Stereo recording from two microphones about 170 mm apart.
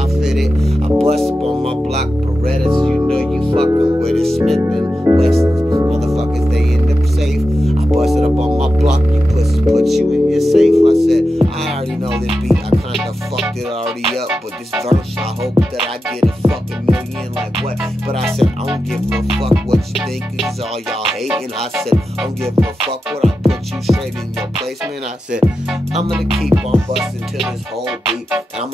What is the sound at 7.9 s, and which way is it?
Music, centre (ahead or behind).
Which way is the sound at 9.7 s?
Centre (ahead or behind).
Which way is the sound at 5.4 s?
20° right (ahead or behind).